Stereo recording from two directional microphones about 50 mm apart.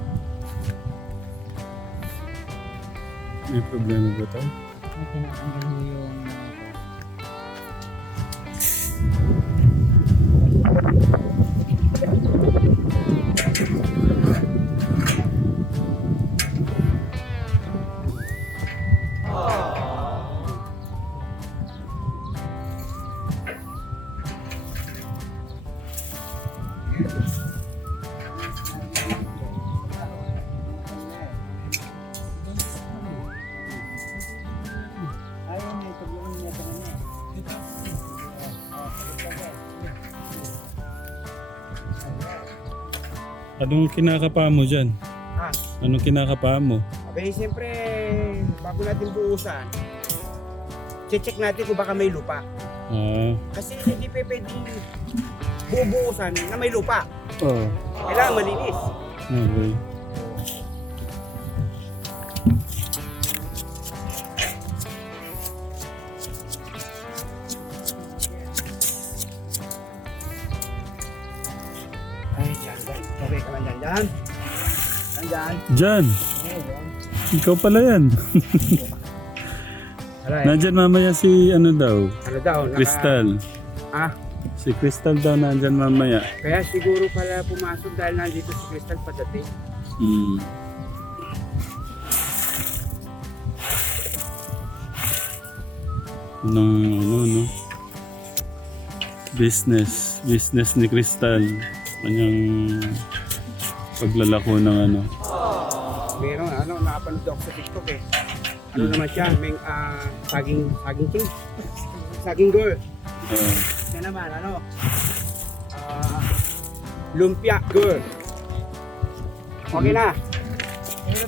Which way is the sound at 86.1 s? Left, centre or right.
Right.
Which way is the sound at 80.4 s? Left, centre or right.
Right.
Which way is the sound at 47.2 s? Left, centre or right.
Centre.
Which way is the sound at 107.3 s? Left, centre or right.
Right.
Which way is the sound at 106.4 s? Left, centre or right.
Centre.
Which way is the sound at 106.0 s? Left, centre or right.
Centre.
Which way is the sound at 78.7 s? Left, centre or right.
Right.